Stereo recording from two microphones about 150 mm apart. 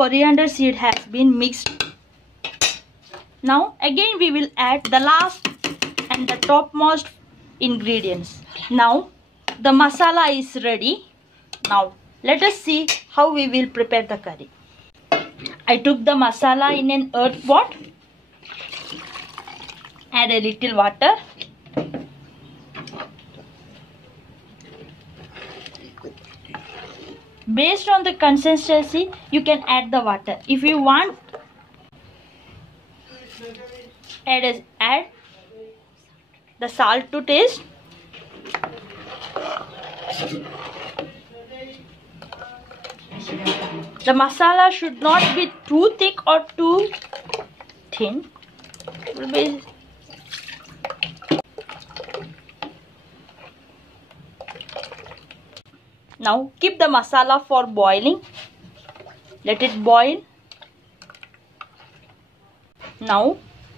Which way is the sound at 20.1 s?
10° right (ahead or behind).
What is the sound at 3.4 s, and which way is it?
Speech, 20° right (ahead or behind).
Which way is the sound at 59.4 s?
10° right (ahead or behind).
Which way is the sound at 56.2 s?
15° right (ahead or behind).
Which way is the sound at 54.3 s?
20° right (ahead or behind).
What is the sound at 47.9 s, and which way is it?
Speech, 10° right (ahead or behind).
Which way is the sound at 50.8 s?
15° right (ahead or behind).